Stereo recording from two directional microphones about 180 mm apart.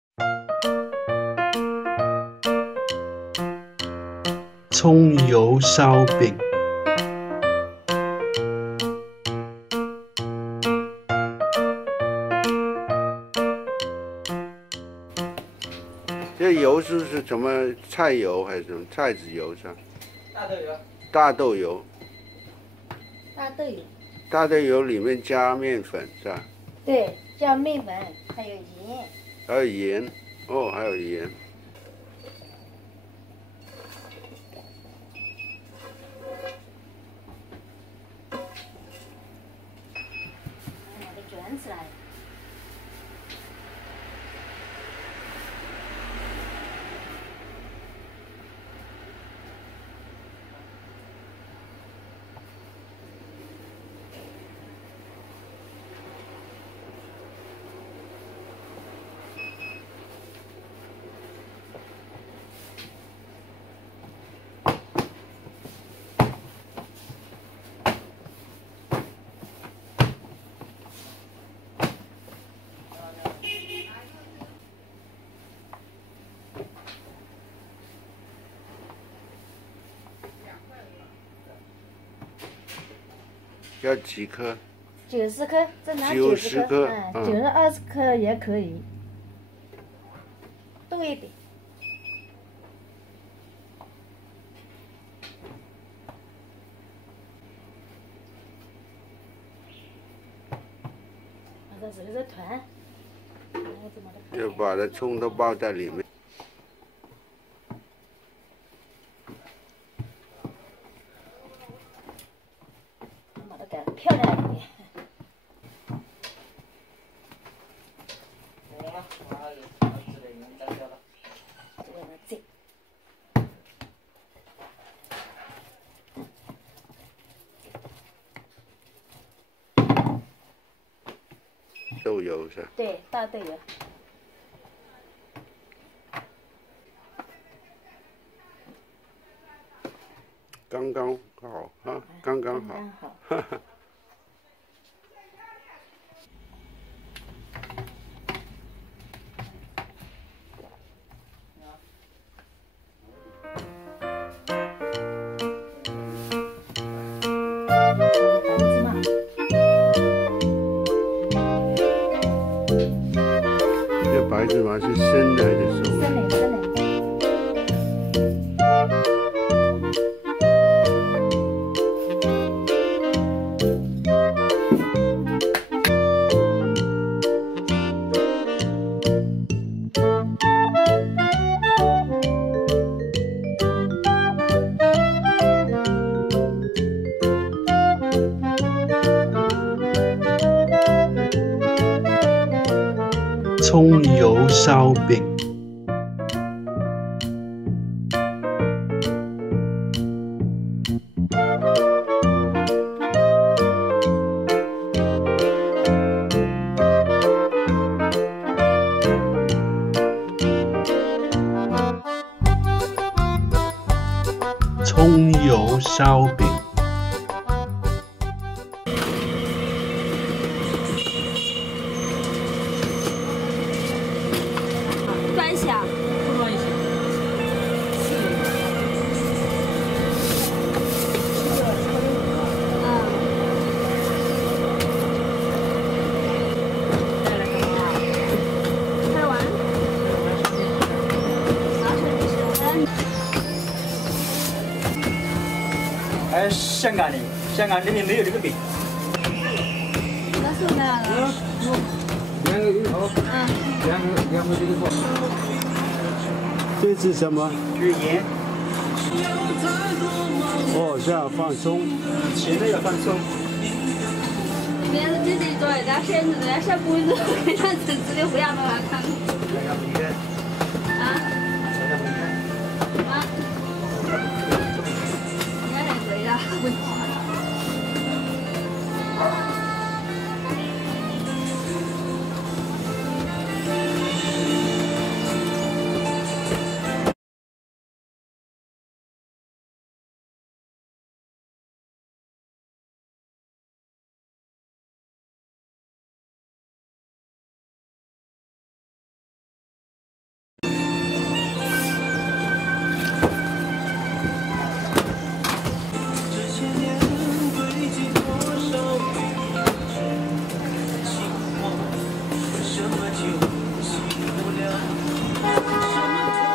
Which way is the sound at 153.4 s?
Centre (ahead or behind).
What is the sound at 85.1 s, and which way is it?
A woman's voice, 45° right (ahead or behind).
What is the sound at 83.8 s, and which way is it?
Speech, 5° right (ahead or behind).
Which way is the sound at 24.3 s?
5° right (ahead or behind).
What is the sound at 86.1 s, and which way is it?
Speech, 5° right (ahead or behind).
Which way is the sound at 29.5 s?
5° right (ahead or behind).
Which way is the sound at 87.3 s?
45° right (ahead or behind).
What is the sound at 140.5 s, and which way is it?
Speech, 10° right (ahead or behind).